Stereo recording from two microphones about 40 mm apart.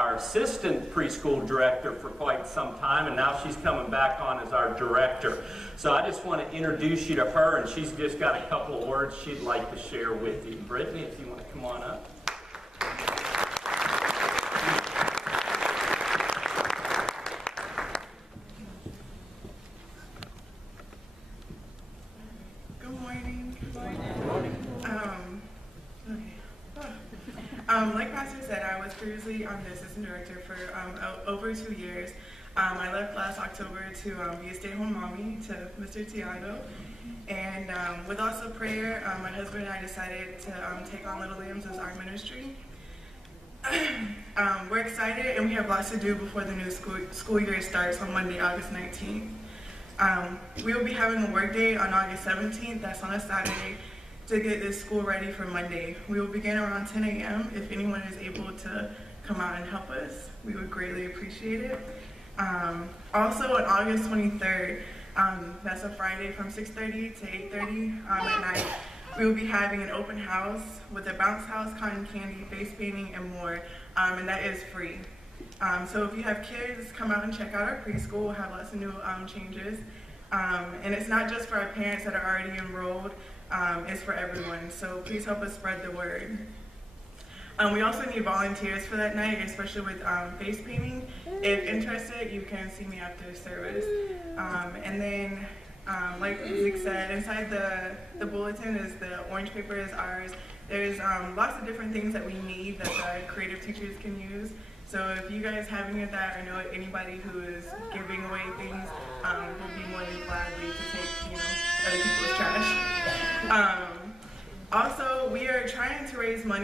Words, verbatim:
our assistant preschool director for quite some time, and now she's coming back on as our director. So I just want to introduce you to her, and she's just got a couple of words she'd like to share with you. Brittany, if you want to come on up. Good morning. Good morning. Um, okay. um, like Pastor said, I was previously um, the assistant director for um, over two years. Um, I left last October to um, be a stay-at-home mommy to Mister Tiago. And um, with also prayer, um, my husband and I decided to um, take on Little Lambs as our ministry. um, we're excited, and we have lots to do before the new school, school year starts on Monday, August nineteenth. Um, we will be having a work day on August seventeenth, that's on a Saturday, to get this school ready for Monday. We will begin around ten A M If anyone is able to come out and help us, we would greatly appreciate it. Um, also on August twenty-third, um, that's a Friday from six thirty to eight thirty um, at night, we will be having an open house with a bounce house, cotton candy, face painting, and more, um, and that is free. Um, so if you have kids, come out and check out our preschool. We'll have lots of new um, changes. Um, and it's not just for our parents that are already enrolled, um, it's for everyone. So please help us spread the word. Um, we also need volunteers for that night, especially with um, face painting. If interested, you can see me after service. Um, and then, um, like Zeke said, inside the, the bulletin is the orange paper is ours. There's um, lots of different things that we need that the creative teachers can use. So if you guys have any of that or know anybody who is giving away things, um, we'll be more than gladly to take, you know, other people's trash. Um, also, we are trying to raise money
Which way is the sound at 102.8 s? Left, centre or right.
Right.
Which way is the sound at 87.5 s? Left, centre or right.
Centre.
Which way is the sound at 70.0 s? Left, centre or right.
Centre.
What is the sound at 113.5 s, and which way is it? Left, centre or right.
A woman's voice, centre.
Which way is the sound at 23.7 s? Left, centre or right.
Centre.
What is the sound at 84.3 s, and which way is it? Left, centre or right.
A man's voice, right.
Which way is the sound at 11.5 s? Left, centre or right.
Right.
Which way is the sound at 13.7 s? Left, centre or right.
Centre.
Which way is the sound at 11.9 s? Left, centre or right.
Centre.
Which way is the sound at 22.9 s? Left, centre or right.
Centre.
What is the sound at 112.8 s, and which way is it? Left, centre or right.
Baby cry, centre.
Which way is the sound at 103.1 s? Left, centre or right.
Centre.